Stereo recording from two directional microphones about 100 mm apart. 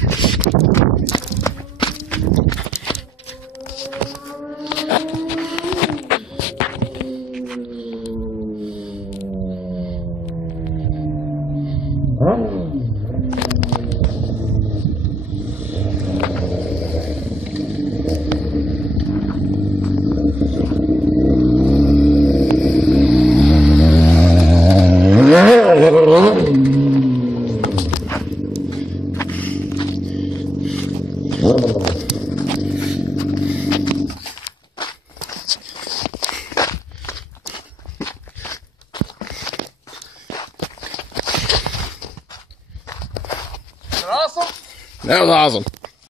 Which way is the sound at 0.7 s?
25° left (ahead or behind).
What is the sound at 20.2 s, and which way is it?
Vehicle, 20° right (ahead or behind).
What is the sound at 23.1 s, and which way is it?
Vehicle, centre (ahead or behind).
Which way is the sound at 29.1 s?
20° left (ahead or behind).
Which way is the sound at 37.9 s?
25° left (ahead or behind).